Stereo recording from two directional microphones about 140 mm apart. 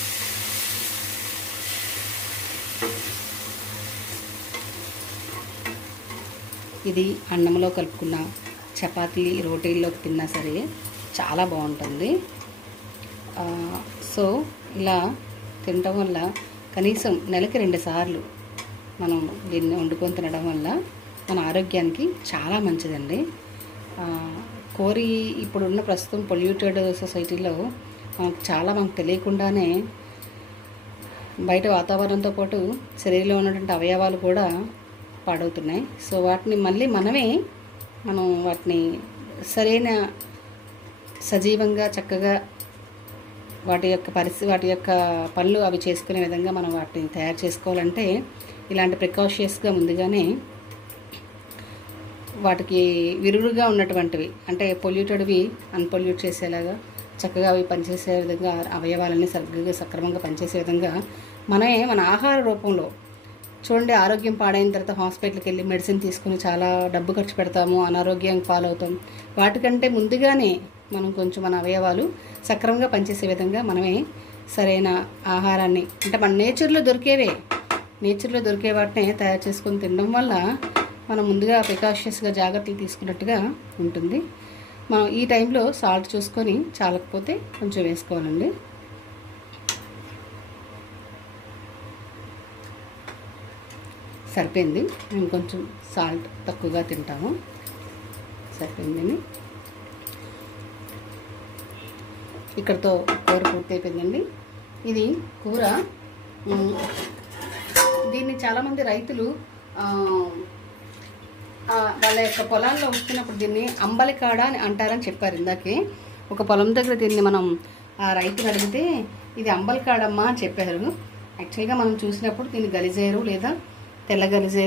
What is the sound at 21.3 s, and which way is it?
A woman's voice, 90° left.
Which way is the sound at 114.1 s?
90° left.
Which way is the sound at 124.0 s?
55° left (ahead or behind).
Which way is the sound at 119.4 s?
70° left (ahead or behind).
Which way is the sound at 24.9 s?
90° left.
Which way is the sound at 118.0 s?
60° left (ahead or behind).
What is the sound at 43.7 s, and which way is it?
Speech, 90° left.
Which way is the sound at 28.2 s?
90° left.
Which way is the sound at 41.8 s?
90° left.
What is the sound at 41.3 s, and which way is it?
A woman's voice, 90° left.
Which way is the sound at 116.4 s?
45° left (ahead or behind).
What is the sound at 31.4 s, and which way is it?
A woman's voice, 90° left.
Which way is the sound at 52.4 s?
90° left.